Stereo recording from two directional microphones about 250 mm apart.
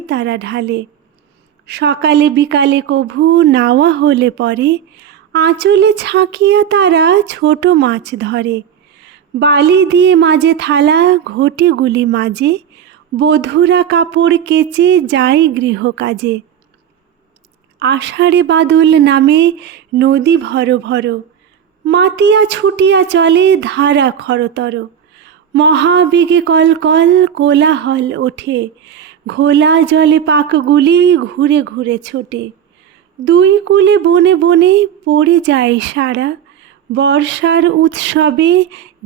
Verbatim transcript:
তারা ঢালে। সকালে বিকালে কভু নাওয়া হলে পরে আঁচলে ছাঁকিয়া তারা ছোট মাছ ধরে। বালি দিয়ে মাঝে থালা ঘটিগুলি মাঝে, বধূরা কাপড় কেচে যায় গৃহকাজে। আষাঢ়ে বাদল নামে নদী ভর ভর, মাতিয়া ছুটিয়া চলে ধারা খরতর। মহাবেগে কলকল কোলাহল ওঠে, ঘোলা জলে পাকগুলি ঘুরে ঘুরে ছোটে। দুই কূলে বনে বনে পড়ে যায় সারা, বর্ষার উৎসবে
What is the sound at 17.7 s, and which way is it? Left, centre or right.
Speech, right.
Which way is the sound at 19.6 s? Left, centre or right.
Right.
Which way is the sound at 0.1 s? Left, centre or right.
Right.